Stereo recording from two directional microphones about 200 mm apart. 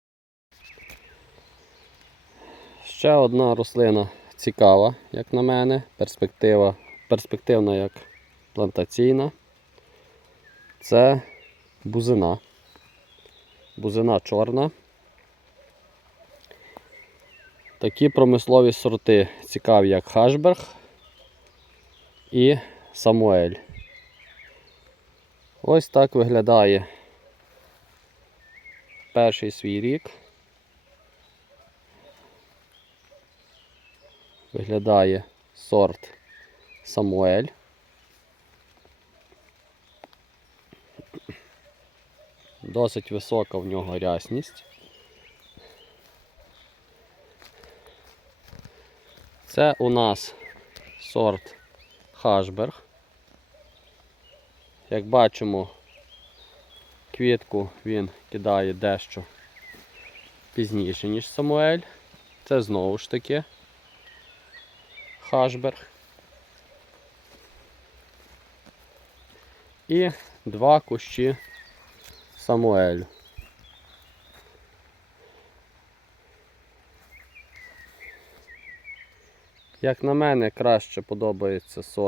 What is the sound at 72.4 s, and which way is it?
Speech, 15° right (ahead or behind).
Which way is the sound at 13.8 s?
15° right (ahead or behind).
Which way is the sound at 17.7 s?
10° right (ahead or behind).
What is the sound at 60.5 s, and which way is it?
Speech, 10° left (ahead or behind).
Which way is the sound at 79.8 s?
5° right (ahead or behind).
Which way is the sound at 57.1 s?
5° left (ahead or behind).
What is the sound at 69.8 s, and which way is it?
Speech, 10° left (ahead or behind).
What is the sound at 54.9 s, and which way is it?
Speech, centre (ahead or behind).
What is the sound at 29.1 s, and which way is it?
Speech, 5° right (ahead or behind).